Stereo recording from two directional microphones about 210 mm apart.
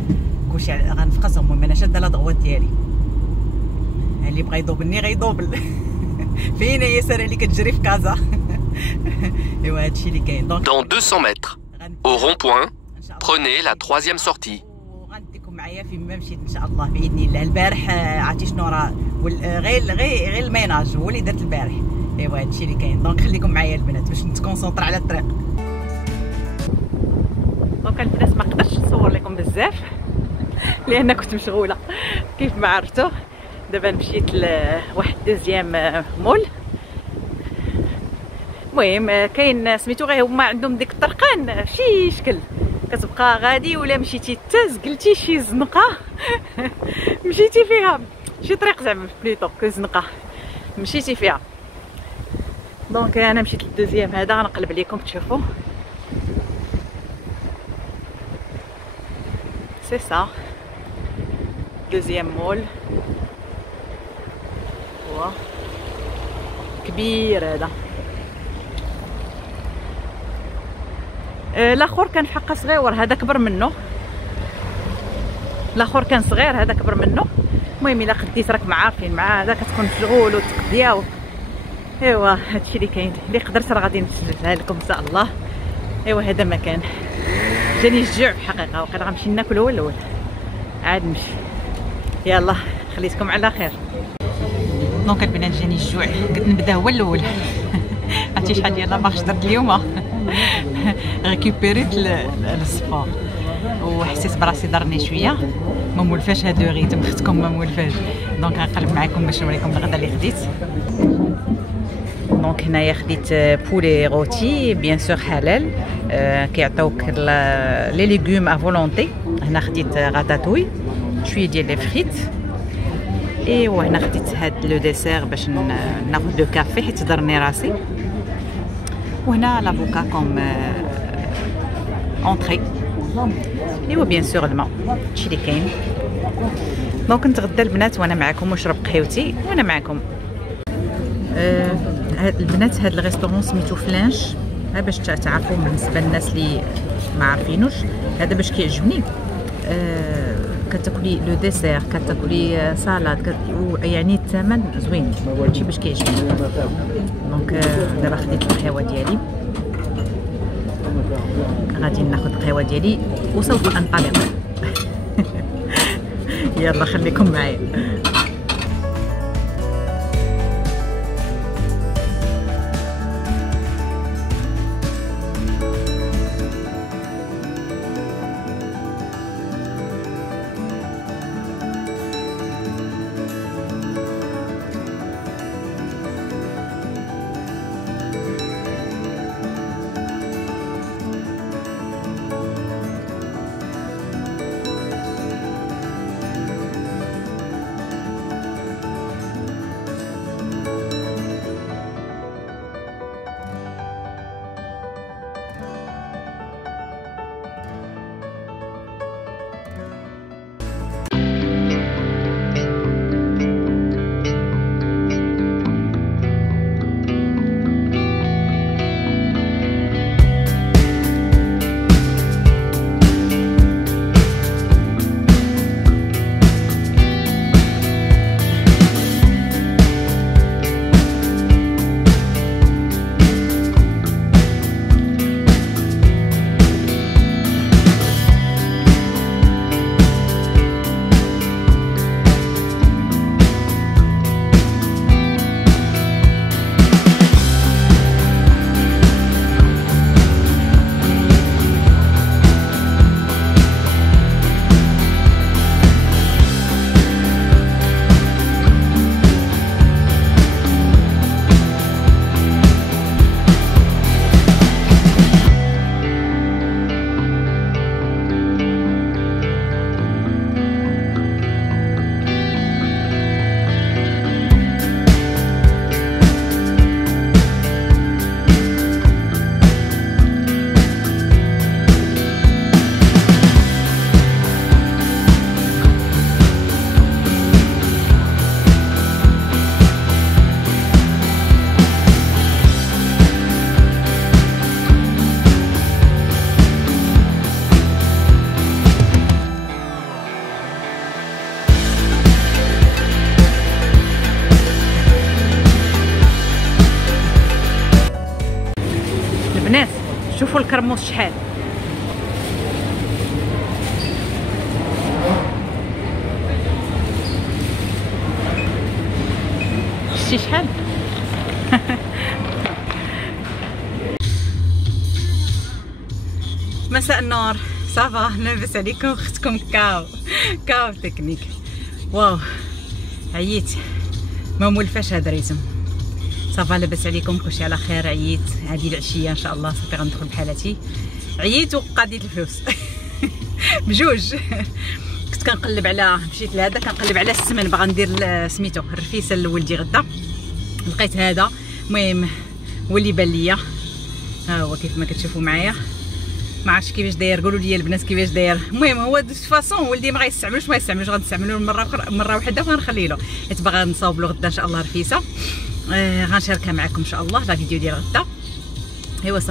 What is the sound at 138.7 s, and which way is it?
Speech, centre (ahead or behind).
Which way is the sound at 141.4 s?
Centre (ahead or behind).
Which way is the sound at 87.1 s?
45° right (ahead or behind).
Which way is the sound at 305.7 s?
Centre (ahead or behind).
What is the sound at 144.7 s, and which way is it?
Speech, centre (ahead or behind).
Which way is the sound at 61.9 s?
Centre (ahead or behind).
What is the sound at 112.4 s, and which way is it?
Speech, 5° right (ahead or behind).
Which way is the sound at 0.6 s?
10° right (ahead or behind).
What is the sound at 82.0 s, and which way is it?
Speech, 10° right (ahead or behind).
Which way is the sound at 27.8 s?
5° right (ahead or behind).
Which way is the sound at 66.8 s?
Centre (ahead or behind).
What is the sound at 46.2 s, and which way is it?
Speech, 5° right (ahead or behind).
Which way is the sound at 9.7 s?
10° right (ahead or behind).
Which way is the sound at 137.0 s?
Centre (ahead or behind).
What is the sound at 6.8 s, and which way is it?
Speech, 10° right (ahead or behind).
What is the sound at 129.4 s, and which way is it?
Speech, 5° right (ahead or behind).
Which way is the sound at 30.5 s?
15° right (ahead or behind).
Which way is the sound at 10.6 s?
5° left (ahead or behind).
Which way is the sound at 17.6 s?
10° right (ahead or behind).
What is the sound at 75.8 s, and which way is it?
Speech, 5° right (ahead or behind).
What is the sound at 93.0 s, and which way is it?
Speech, 5° right (ahead or behind).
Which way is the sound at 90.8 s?
5° right (ahead or behind).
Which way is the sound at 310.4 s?
Centre (ahead or behind).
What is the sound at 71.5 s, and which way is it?
Speech, 5° right (ahead or behind).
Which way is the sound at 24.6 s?
10° right (ahead or behind).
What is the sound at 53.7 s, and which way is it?
Speech, 5° left (ahead or behind).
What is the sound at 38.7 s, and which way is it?
Speech, 5° right (ahead or behind).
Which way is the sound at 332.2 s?
Centre (ahead or behind).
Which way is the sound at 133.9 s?
5° right (ahead or behind).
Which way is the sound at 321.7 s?
5° right (ahead or behind).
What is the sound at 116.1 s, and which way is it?
Speech, centre (ahead or behind).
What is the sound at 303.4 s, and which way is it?
Music, centre (ahead or behind).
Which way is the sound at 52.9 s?
15° right (ahead or behind).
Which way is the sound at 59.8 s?
Centre (ahead or behind).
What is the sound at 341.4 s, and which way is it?
Speech, centre (ahead or behind).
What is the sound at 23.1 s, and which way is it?
Vehicle, 10° right (ahead or behind).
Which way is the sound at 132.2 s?
Centre (ahead or behind).